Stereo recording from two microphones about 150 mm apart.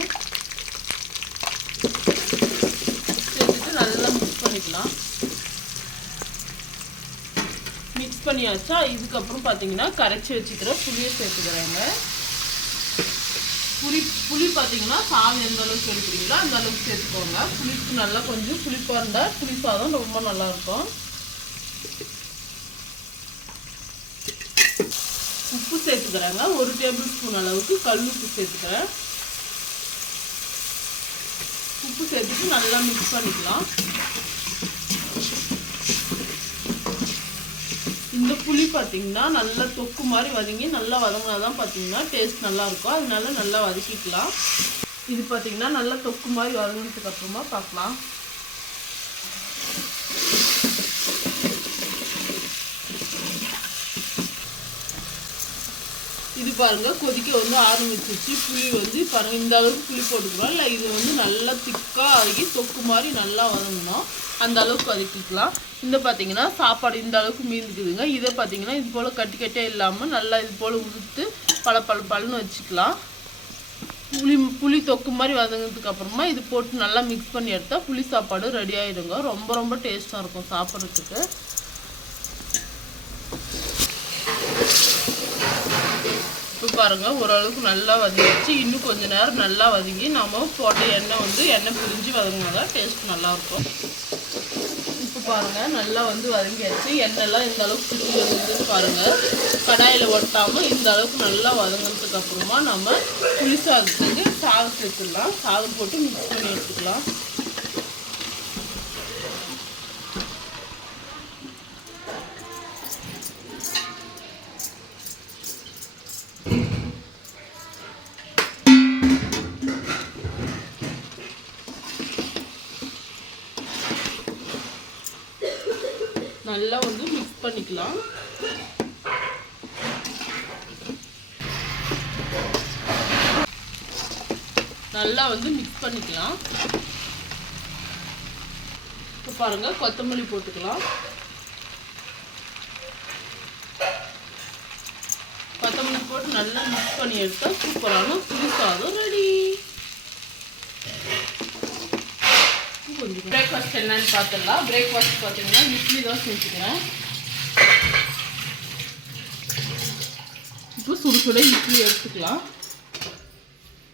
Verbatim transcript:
சேர்த்துட்டு நல்லா மிக்ஸ் பண்ணிக்கலாம். மிக்ஸ் பண்ணியாச்சா, இதுக்கப்புறம் பார்த்தீங்கன்னா கரைச்சி வச்சுக்கிற புளியை சேர்த்துக்கிறேங்க. புளி புளி பார்த்தீங்கன்னா சாதம் எந்த அளவுக்கு எடுக்கிறீங்களோ அந்த அளவுக்கு சேர்த்துக்கோங்க. புளிப்பு நல்லா கொஞ்சம் புளிப்பாக இருந்தால் புளி சாதம் ரொம்ப நல்லாயிருக்கும். உப்பு சேர்த்துக்கிறேங்க. ஒரு டேபிள் ஸ்பூன் அளவுக்கு கல் உப்பு சேர்த்துக்கிறேன். உப்பு சேர்த்துட்டு நல்லா மிக்ஸ் பண்ணிக்கலாம். இந்த புளி பார்த்தீங்கன்னா நல்லா தொக்கு மாதிரி வதங்கி நல்லா வதங்கினா தான் பார்த்தீங்கன்னா டேஸ்ட் நல்லாயிருக்கும். அதனால நல்லா வதக்கிக்கலாம். இது பார்த்தீங்கன்னா நல்லா தொக்கு மாதிரி வதங்கினதுக்கு அப்புறமா பார்க்கலாம். இது பாருங்கள் கொதிக்க வந்து ஆரம்பிச்சிச்சு. புளி வந்து பாருங்கள் இந்த அளவுக்கு புளி போட்டுக்கிறோம். இல்லை இது வந்து நல்லா திக்காக வதக்கி தொக்கு மாதிரி நல்லா வதங்கணும். அந்த அளவுக்கு வதக்கிக்கலாம். இந்த பார்த்தீங்கன்னா சாப்பாடு இந்த அளவுக்கு மீந்துக்குதுங்க. இதை பார்த்தீங்கன்னா இது போல் கட்டி கட்டே இல்லாமல் நல்லா இது போல் உதுத்து பல பல பல்னு வச்சுக்கலாம். புளி புளி தொக்கு மாதிரி வதங்கினதுக்கு அப்புறமா இது போட்டு நல்லா மிக்ஸ் பண்ணி எடுத்தால் புளி சாப்பாடு ரெடி ஆகிடுங்க. ரொம்ப ரொம்ப டேஸ்ட்டாக இருக்கும் சாப்பிட்றதுக்கு. இப்போ பாருங்கள் ஓரளவுக்கு நல்லா வதங்கிடுச்சு. இன்னும் கொஞ்சம் நேரம் நல்லா வதங்கி நம்ம போட்ட எண்ணெய் வந்து எண்ணெய் பிரிஞ்சு வதங்கினா தான் டேஸ்ட் நல்லாயிருக்கும். இப்போ பாருங்கள் நல்லா வந்து வதங்கியாச்சு. எண்ணெய்லாம் இந்த அளவுக்கு சுற்றி வந்து பாருங்கள் கடாயில் ஒட்டாமல் இந்த அளவுக்கு நல்லா வதங்கினதுக்கு அப்புறமா நம்ம புளி சாதத்துக்கு சாதம் சேர்த்துடலாம். சாதம் போட்டு மிக்ஸ் பண்ணி எடுத்துக்கலாம். நல்லா வந்து மிக்ஸ் பண்ணிக்கலாம். நல்லா வந்து மிக்ஸ் பண்ணிக்கலாம். இப்போ பாருங்க கொத்தமல்லி போட்டுக்கலாம். கொத்தமல்லி போட்டு நல்லா மிக்ஸ் பண்ணி எடுத்தால் சூப்பரான புளி சாதம் ரெடி. கொஞ்சம் பிரேக்ஃபாஸ்ட் என்னன்னு பார்த்துடலாம். பிரேக்ஃபாஸ்ட் பார்த்தீங்கன்னா இட்லி தான் செஞ்சுக்கிறேன். இப்போ சுடு சுட இட்லி எடுத்துக்கலாம்.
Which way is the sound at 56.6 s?
65° left (ahead or behind).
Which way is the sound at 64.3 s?
40° left (ahead or behind).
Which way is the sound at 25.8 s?
55° left (ahead or behind).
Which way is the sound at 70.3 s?
5° left (ahead or behind).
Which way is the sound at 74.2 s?
Centre (ahead or behind).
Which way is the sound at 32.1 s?
50° left (ahead or behind).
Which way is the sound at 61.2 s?
55° left (ahead or behind).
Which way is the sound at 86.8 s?
55° left (ahead or behind).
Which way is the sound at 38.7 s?
50° left (ahead or behind).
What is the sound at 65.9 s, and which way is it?
Speech, 5° right (ahead or behind).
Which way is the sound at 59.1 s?
55° left (ahead or behind).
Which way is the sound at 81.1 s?
25° left (ahead or behind).